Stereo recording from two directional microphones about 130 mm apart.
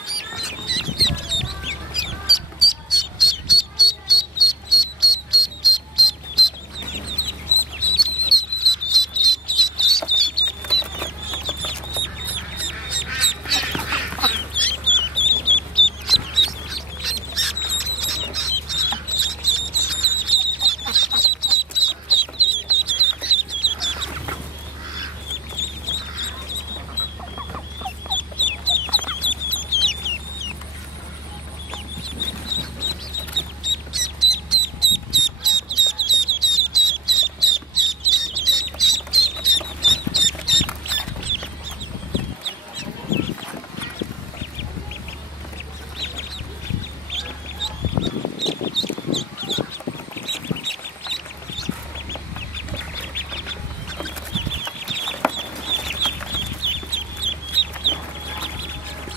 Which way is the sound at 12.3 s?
10° right (ahead or behind).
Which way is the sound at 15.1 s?
15° left (ahead or behind).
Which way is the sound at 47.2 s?
Centre (ahead or behind).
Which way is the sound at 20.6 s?
50° right (ahead or behind).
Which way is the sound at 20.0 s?
45° right (ahead or behind).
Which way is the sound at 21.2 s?
10° right (ahead or behind).